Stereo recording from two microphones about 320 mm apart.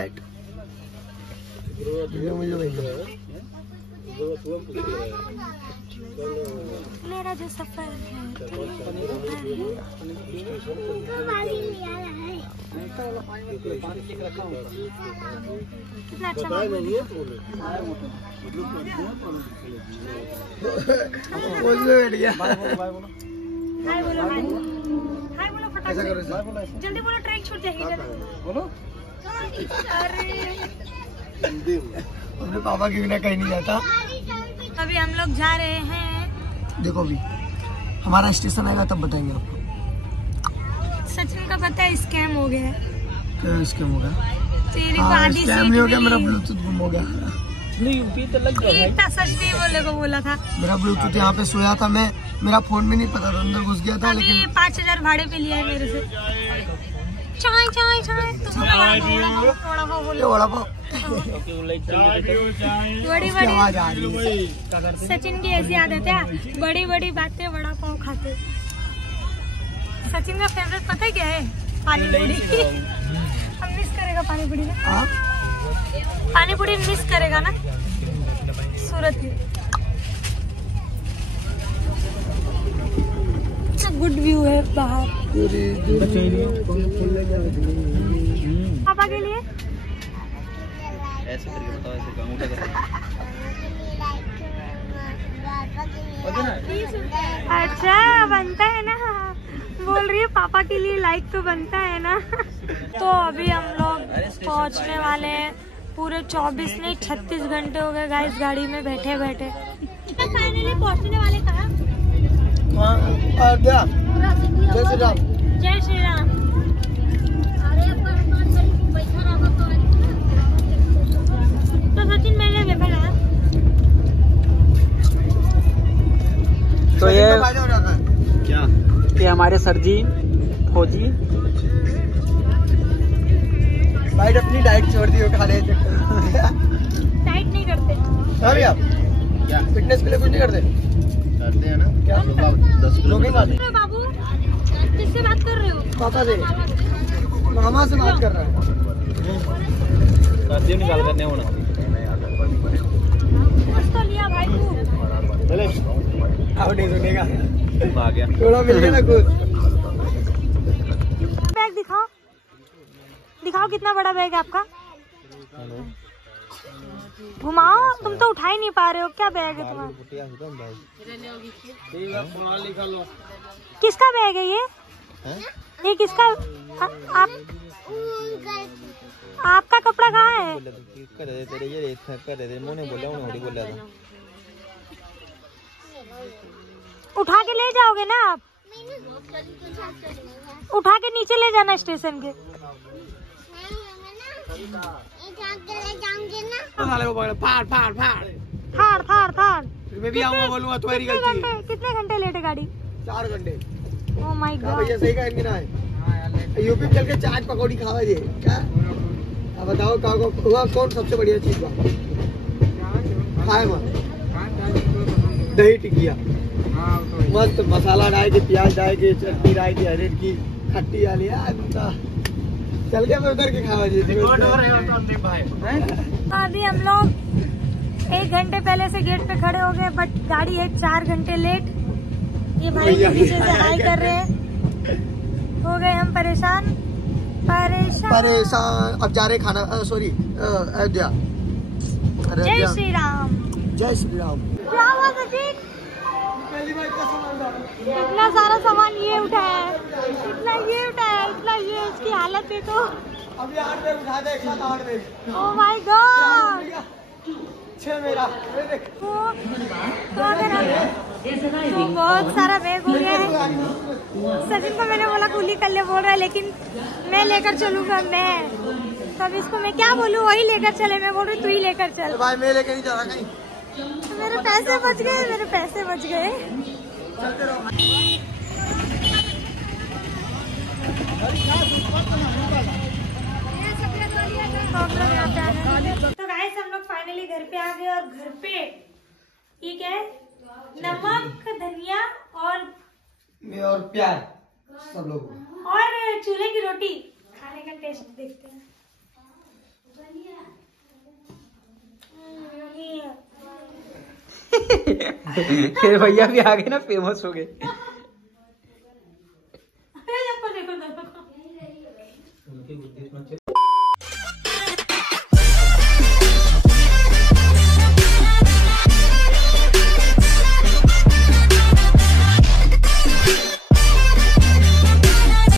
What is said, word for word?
मेरा जो सफर है कितना अच्छा हाय बोलो हाय बोलो फटाफट जल्दी बोलो ट्रेन छूट जाएगी बोलो अरे अपने पापा के बिना कहीं नहीं जाता। अभी हम लोग जा रहे हैं, देखो अभी हमारा स्टेशन आएगा तब बताएंगे आपको। सचिन का पता है स्कैम हो गया है। क्या स्कैम हो गया? तेरी आधी सीट हो गया, मेरा ब्लूटूथ गुम हो गया। नहीं तो लग गया इतना सच नहीं बोले को बोला था। मेरा ब्लूटूथ यहाँ पे सोया था, मैं मेरा फोन में नहीं पता था, अंदर घुस गया था। लेकिन पाँच हजार भाड़े पे लिया है मेरे से। चाय चाय चाय वड़ा पाव बड़ी बड़ी सचिन की ऐसी आदत है, बड़ी बड़ी बातें वड़ा पाव खाते। सचिन का फेवरेट पता है क्या है? पानी पूरी। हम मिस करेगा पानी पूरी ना, पानी पूरी मिस करेगा ना सूरत में। गुड व्यू है बाहर। पापा के लिए ऐसे करके बताओ, ऐसे काम उठा कर। अच्छा बनता है ना, बोल रही है पापा के लिए लाइक तो बनता है ना। तो अभी हम लोग पहुंचने वाले हैं। पूरे चौबीस नहीं छत्तीस घंटे हो गए गाइस गाड़ी में बैठे बैठे। फाइनली पहुंचने वाले कहा? जय श्री राम। जय श्री राम। तो सचिन मैंने वेफर लाया तो ये क्या ये हमारे सर जी फौजी भाई अपनी डाइट छोड़ दी हो खाने डाइट नहीं करते अभी आप क्या फिटनेस के लिए कुछ नहीं करते? करते हैं ना क्या? दस किलोमीटर। बाबू किससे बात कर रहे हो? पापा से। मामा से बात कर रहा है। निकाल करने होना तो लिया भाई तू चले आओ नहीं सुनेगा आ गया थोड़ा मिल गया ना कुछ। बैग दिखाओ। दिखाओ कितना बड़ा बैग है आपका। घुमाओ, तुम तो उठा ही नहीं पा रहे हो। क्या बैग है तुम्हारा? किसका बैग है ये? है? ये किसका? आ, आप आपका कपड़ा कहाँ है? उठा के ले जाओगे ना आप? उठा के नीचे ले जाना स्टेशन के। फाड़ फाड़ फाड़ फाड़ फाड़ फाड़। मैं भी आऊंगा, बोलूंगा तुम्हारी गलती है। कितने घंटे लेट है गाड़ी? चार घंटे। Oh my God. भैया सही कहेंगे ना, यूपी चल के चाट पकौड़ी खावा जे क्या? अब बताओ का को कौन सबसे बढ़िया चीज बा खाए में? दही टिकिया मस्त मसाला डाल के, प्याज डाल के, चटनी डाल के, हरे की खट्टी डाली चल के मैं उधर के खावा जी। अभी हम लोग एक घंटे पहले से गेट पे खड़े हो गए, बट गाड़ी है चार घंटे लेट। ये भाई के पीछे से हाई कर रहे हैं। हो गए हम परेशान परेशान परेशान। अब जा रहे खाना, सॉरी अयोध्या। जय श्री राम, जय श्री राम। क्या हुआ सचिन? इतना सारा सामान ये उठाया है, इतना ये उठाया है, इतना ये, इसकी हालत देखो। अभी आठ बैग उठा दे, एक साथ आठ बैग। Oh my God. छह मेरा। तो अगर तो बहुत सारा बैग हो गया है। सचिन को मैंने बोला कूली कर ले, बोल रहा है लेकिन मैं लेकर चलूंगा मैं। तब इसको मैं क्या बोलूँ, वही लेकर चले। मैं बोल रही तू ही लेकर चल। भाई मैं लेकर नहीं जा रहा कहीं। तो मेरे पैसे बच गए, मेरे पैसे बच गए। तो गाइस हम लोग फाइनली घर पे आ गए, और घर पे ये क्या है? नमक, धनिया और और प्याज सब लोग, और चूल्हे की रोटी। खाने का टेस्ट देखते हैं। भैया भी आ गए ना, फेमस हो गए।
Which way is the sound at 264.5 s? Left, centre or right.
Centre.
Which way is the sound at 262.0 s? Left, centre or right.
Centre.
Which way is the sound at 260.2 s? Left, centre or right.
Centre.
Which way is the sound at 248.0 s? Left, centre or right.
Centre.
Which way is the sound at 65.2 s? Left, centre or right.
Centre.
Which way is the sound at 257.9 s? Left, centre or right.
Centre.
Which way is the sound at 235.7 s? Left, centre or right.
Centre.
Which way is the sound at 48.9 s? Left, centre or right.
Centre.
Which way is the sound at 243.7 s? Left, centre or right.
Centre.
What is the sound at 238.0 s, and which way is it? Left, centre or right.
Speech, right.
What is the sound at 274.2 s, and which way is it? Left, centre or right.
A woman's voice, centre.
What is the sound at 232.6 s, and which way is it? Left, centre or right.
Speech, centre.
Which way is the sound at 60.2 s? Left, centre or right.
Centre.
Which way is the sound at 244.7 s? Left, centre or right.
Centre.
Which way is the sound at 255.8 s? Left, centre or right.
Centre.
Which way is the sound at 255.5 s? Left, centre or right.
Centre.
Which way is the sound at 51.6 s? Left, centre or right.
Centre.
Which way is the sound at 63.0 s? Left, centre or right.
Centre.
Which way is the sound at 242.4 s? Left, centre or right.
Centre.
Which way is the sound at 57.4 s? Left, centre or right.
Centre.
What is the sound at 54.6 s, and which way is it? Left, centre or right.
Speech, centre.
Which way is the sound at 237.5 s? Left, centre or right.
Centre.